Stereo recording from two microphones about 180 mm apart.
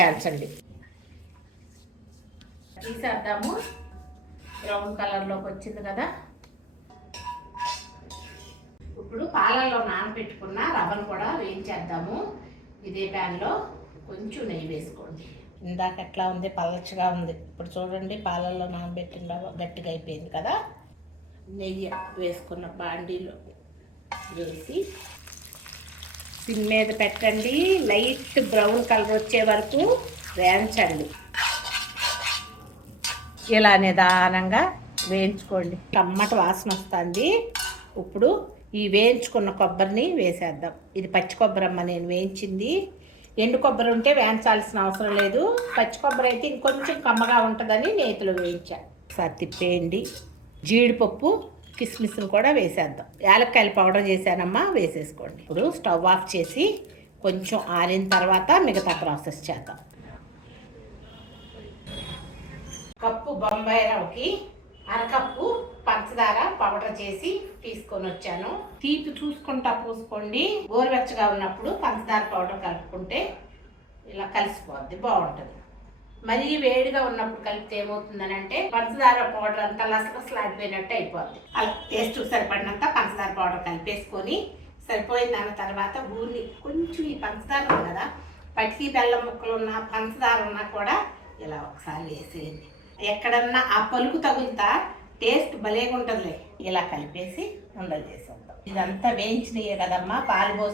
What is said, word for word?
వేయించండి. తీసేద్దాము. బ్రౌన్ కలర్లోకి వచ్చింది కదా. ఇప్పుడు పాలల్లో నానబెట్టుకున్న రవ్వను కూడా వేయించేద్దాము. ఇదే ప్యాన్లో కొంచెం నెయ్యి వేసుకోండి. ఇందాక ఎట్లా ఉంది, పలచగా ఉంది. ఇప్పుడు చూడండి, పాలల్లో నానబెట్టిన రవ్వ గట్టిగా అయిపోయింది కదా. నెయ్యి వేసుకున్న బాండీలో వేసి సిమ్ మీద పెట్టండి. లైట్ బ్రౌన్ కలర్ వచ్చే వరకు వేయించండి. ఇలా నిదానంగా వేయించుకోండి. టమాటా వాసన వస్తుంది. ఇప్పుడు ఈ వేయించుకున్న కొబ్బరిని వేసేద్దాం. ఇది పచ్చి కొబ్బరి అమ్మ నేను వేయించింది. ఎండు కొబ్బరి ఉంటే వేయించాల్సిన అవసరం లేదు. పచ్చి కొబ్బరి అయితే ఇంకొంచెం కమ్మగా ఉంటుందని నేతిలో వేయించాను. ఒకసారి తిప్పేయండి. జీడిపప్పు కిస్మిస్ని కూడా వేసేద్దాం. యాలక్కాయలు పౌడర్ చేశానమ్మా, వేసేసుకోండి. ఇప్పుడు స్టవ్ ఆఫ్ చేసి కొంచెం ఆరిన తర్వాత మిగతా ప్రాసెస్ చేద్దాం. కప్పు బొంబాయి రవ్వకి అరకప్పు పంచదార పౌడర్ చేసి తీసుకొని వచ్చాను. తీపి చూసుకుంటా పోసుకోండి. గోరువెచ్చగా ఉన్నప్పుడు పంచదార పౌడర్ కలుపుకుంటే ఇలా కలిసిపోద్ది, బాగుంటుంది. మరీ వేడిగా ఉన్నప్పుడు కలిపితే ఏమవుతుందని అంటే పంచదార పౌడర్ అంతా లసలసలాడిపోయినట్టు అయిపోద్ది. అలా టేస్ట్ సరిపడినంత పంచదార పౌడర్ కలిపేసుకొని సరిపోయిన దాని తర్వాత ఊరిని కొంచెం ఈ పంచదార ఉంది కదా, పటికి బెల్లం ముక్కలు ఉన్న పంచదార ఉన్నా కూడా ఇలా ఒకసారి వేసేయండి. ఎక్కడన్నా ఆ పలుకు తగులుతా టేస్ట్ భలేగా ఉంటుందిలే. ఇలా కలిపేసి ఉండలు చేసేద్దాం. ఇదంతా వేయించినయే కదమ్మా, పాలు పోసి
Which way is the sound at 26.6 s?
50° right (ahead or behind).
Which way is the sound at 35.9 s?
45° right (ahead or behind).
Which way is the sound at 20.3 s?
40° left (ahead or behind).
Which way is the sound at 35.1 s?
5° left (ahead or behind).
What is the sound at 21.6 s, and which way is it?
Speech, 35° right (ahead or behind).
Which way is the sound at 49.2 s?
50° right (ahead or behind).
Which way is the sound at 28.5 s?
50° right (ahead or behind).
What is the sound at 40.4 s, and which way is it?
A woman's voice, 50° right (ahead or behind).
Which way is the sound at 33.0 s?
5° left (ahead or behind).